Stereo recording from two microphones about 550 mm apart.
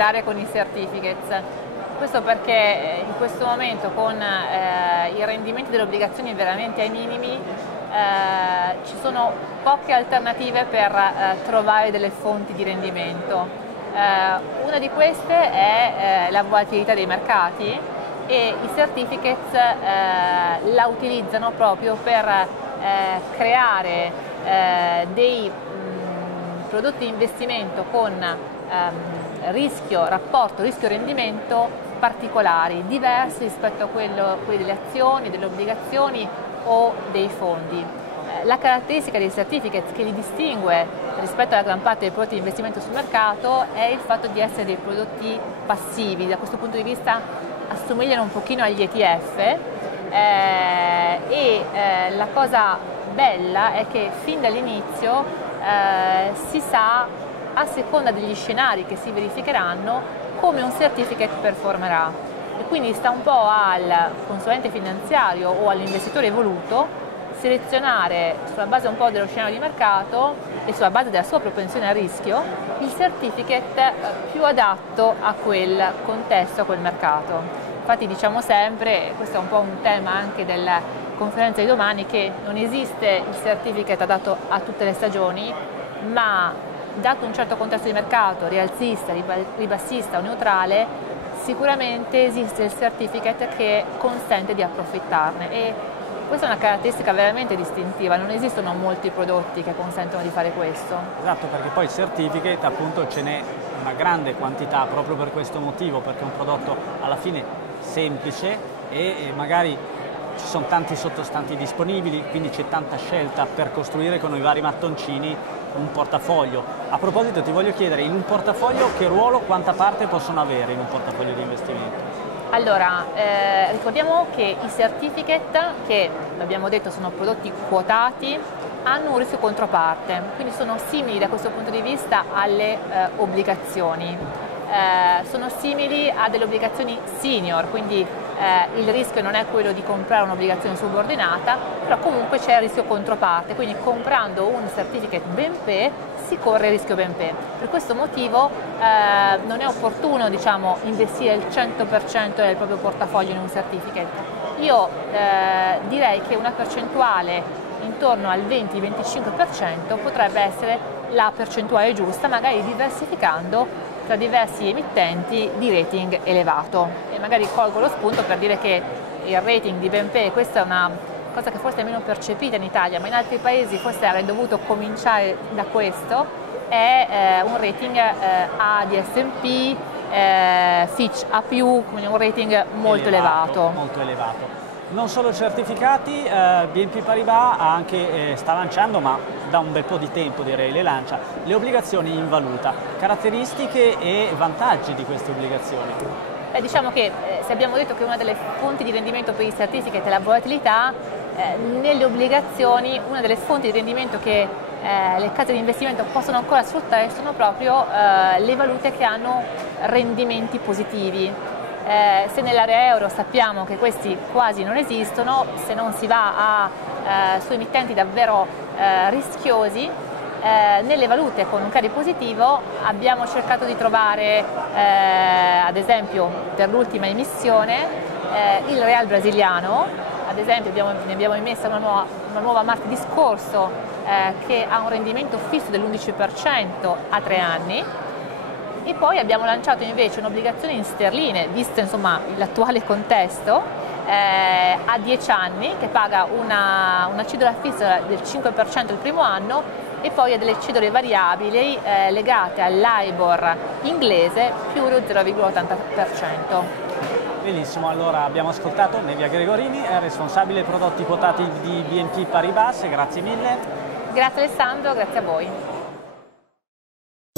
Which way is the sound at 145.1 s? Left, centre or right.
Left.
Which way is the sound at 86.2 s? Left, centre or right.
Left.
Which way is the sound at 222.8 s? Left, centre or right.
Left.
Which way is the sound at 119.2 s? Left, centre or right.
Right.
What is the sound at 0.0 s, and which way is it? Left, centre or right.
A woman's voice, left.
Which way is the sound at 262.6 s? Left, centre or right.
Right.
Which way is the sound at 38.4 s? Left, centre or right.
Left.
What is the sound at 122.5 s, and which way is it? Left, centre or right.
Speech, left.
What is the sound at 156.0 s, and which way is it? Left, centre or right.
A woman's voice, left.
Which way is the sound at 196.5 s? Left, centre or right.
Left.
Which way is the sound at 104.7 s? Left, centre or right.
Right.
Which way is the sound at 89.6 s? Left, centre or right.
Left.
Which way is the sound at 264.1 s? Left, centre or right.
Left.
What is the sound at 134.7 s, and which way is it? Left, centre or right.
Speech, left.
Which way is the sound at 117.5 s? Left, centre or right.
Right.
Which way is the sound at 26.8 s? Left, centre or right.
Left.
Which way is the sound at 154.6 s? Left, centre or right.
Left.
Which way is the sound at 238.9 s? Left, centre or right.
Left.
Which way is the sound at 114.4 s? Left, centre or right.
Right.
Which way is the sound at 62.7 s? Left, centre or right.
Left.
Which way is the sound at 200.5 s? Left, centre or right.
Left.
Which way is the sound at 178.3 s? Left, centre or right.
Left.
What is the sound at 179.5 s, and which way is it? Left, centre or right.
Speech, left.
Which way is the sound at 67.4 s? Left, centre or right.
Left.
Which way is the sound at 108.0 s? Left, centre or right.
Right.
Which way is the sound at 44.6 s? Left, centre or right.
Left.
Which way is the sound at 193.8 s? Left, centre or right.
Right.